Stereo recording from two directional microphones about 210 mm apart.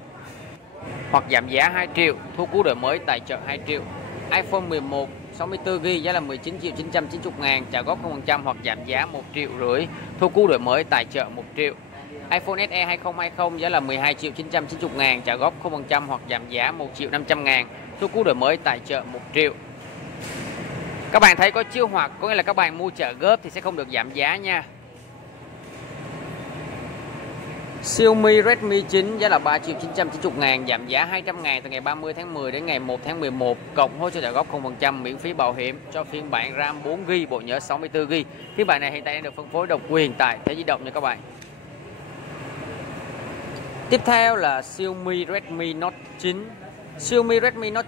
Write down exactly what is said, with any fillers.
Hoặc giảm giá hai triệu, thu cú đổi mới tài trợ hai triệu. iPhone mười một sáu mươi tư gi ga bai giá là mười chín triệu chín trăm chín mươi ngàn, trả góp không phần trăm hoặc giảm giá một triệu rưỡi, thu cú đổi mới tài trợ một triệu. iPhone ét e hai không hai không giá là mười hai triệu chín trăm chín mươi ngàn, trả góp không phần trăm hoặc giảm giá một triệu năm trăm ngàn, thu cú đổi mới tài trợ một triệu. Các bạn thấy có chiêu hoặc, có nghĩa là các bạn mua trả góp thì sẽ không được giảm giá nha. Xiaomi Redmi chín giá là ba triệu chín trăm chín mươi ngàn, giảm giá hai trăm ngàn từ ngày ba mươi tháng mười đến ngày một tháng mười một, cộng hỗ trợ trả góp không phần trăm, miễn phí bảo hiểm cho phiên bản RAM bốn gi ga bai, bộ nhớ sáu mươi tư gi ga bai. Phiên bản này hiện tại đang được phân phối độc quyền tại Thế Di Động nha các bạn. Tiếp theo là Xiaomi Redmi Note chín. Xiaomi Redmi Note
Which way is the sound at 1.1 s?
40° left (ahead or behind).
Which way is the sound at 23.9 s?
40° left (ahead or behind).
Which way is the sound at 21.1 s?
40° left (ahead or behind).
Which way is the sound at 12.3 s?
25° left (ahead or behind).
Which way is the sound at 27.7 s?
20° left (ahead or behind).